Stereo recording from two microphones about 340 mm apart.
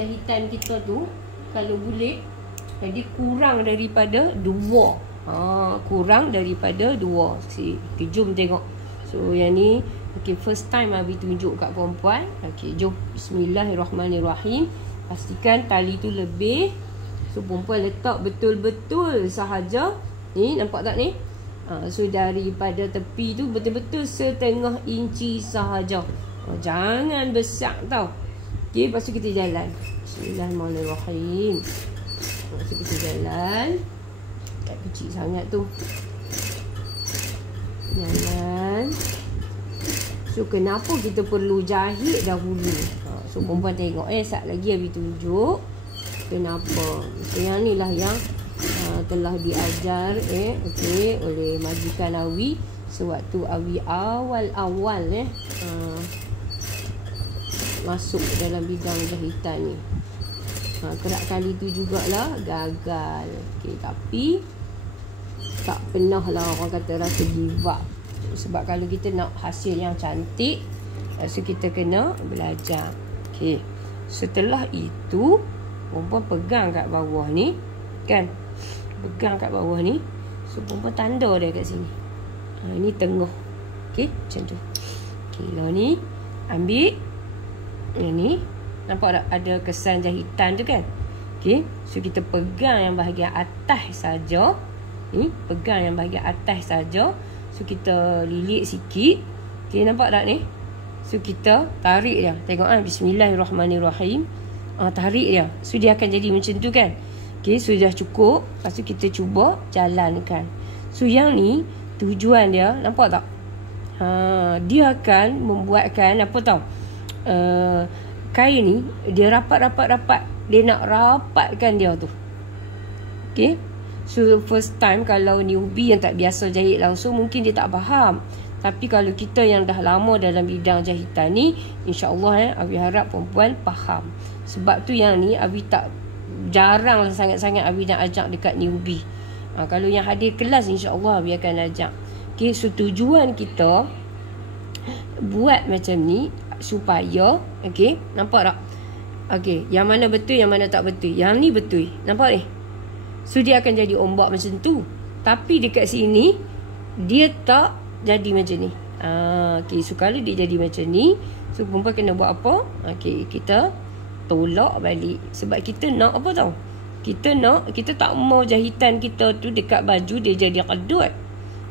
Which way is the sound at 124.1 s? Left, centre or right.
Centre.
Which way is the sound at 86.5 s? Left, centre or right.
Centre.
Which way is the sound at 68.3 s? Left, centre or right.
Centre.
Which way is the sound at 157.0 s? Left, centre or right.
Centre.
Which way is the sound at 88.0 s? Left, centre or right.
Centre.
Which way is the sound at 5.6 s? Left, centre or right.
Centre.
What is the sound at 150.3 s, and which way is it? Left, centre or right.
A woman's voice, right.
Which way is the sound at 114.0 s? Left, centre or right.
Centre.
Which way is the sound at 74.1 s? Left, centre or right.
Centre.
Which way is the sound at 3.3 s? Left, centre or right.
Centre.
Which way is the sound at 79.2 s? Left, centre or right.
Centre.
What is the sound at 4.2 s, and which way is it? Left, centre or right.
A woman's voice, right.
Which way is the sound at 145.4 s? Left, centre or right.
Centre.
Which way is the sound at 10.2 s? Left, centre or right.
Centre.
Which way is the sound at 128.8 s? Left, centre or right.
Centre.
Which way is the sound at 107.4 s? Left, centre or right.
Centre.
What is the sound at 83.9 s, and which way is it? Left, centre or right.
Speech, centre.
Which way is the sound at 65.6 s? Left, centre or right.
Centre.